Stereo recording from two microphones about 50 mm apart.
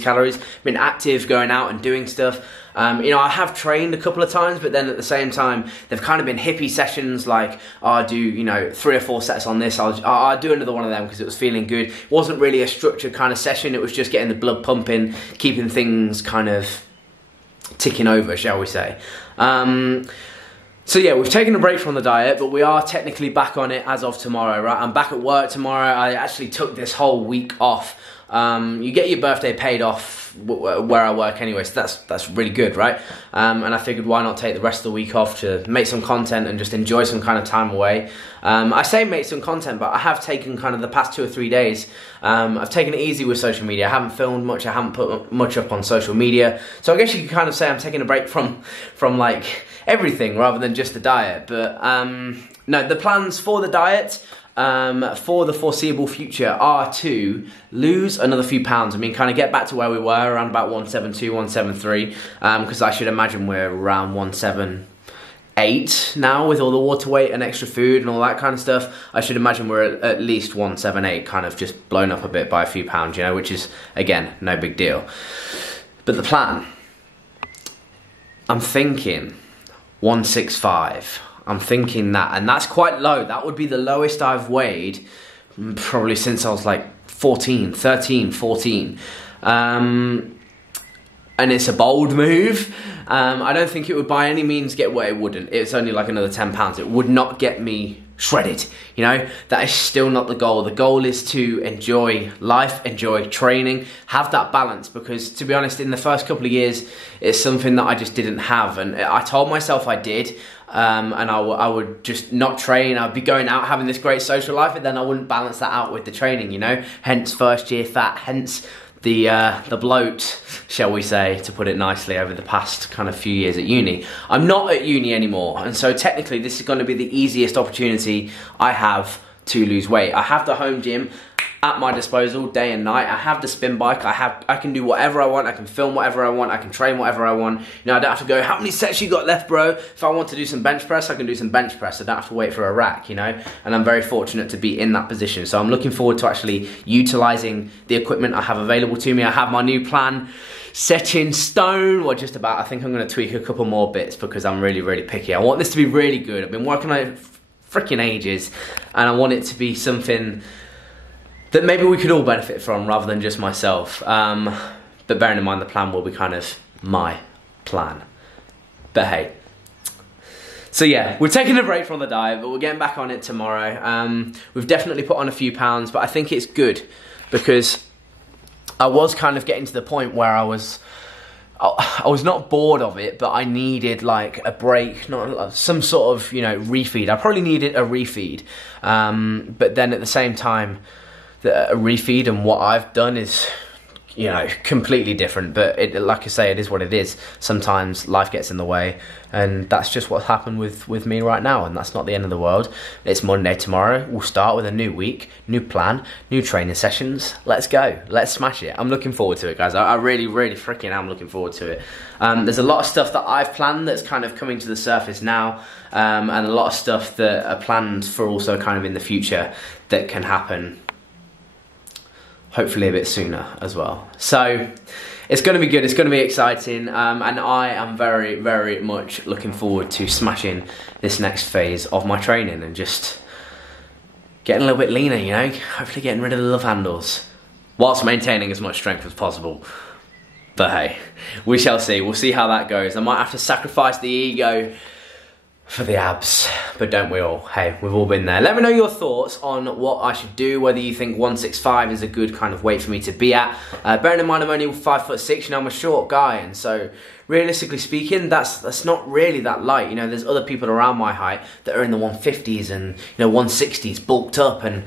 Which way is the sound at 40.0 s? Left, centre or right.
Centre.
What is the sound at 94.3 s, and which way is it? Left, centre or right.
Speech, centre.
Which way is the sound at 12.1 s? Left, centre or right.
Centre.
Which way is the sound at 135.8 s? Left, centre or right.
Left.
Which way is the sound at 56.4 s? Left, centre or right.
Left.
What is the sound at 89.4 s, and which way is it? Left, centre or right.
Speech, centre.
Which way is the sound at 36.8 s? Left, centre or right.
Centre.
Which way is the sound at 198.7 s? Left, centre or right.
Left.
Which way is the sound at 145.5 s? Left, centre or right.
Left.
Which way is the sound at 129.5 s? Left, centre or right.
Centre.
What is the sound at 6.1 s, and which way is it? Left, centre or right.
Speech, left.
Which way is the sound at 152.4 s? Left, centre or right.
Left.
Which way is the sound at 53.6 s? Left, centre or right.
Centre.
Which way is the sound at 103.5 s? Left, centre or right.
Centre.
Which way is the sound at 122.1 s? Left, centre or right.
Centre.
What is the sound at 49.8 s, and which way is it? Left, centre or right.
Speech, centre.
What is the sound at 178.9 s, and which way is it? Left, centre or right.
Speech, left.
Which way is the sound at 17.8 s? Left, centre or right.
Left.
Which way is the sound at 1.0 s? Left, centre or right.
Centre.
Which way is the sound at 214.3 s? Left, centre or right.
Left.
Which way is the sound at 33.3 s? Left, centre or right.
Centre.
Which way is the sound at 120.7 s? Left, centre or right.
Centre.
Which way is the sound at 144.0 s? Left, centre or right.
Left.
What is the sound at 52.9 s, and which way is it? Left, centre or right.
Speech, centre.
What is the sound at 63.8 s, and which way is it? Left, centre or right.
Speech, centre.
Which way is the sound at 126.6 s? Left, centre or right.
Left.